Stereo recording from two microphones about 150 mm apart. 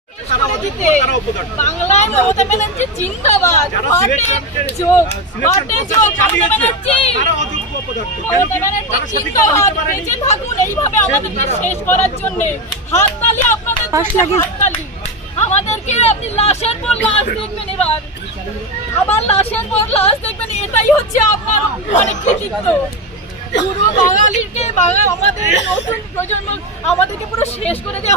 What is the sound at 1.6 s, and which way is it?
Speech, 50° left (ahead or behind).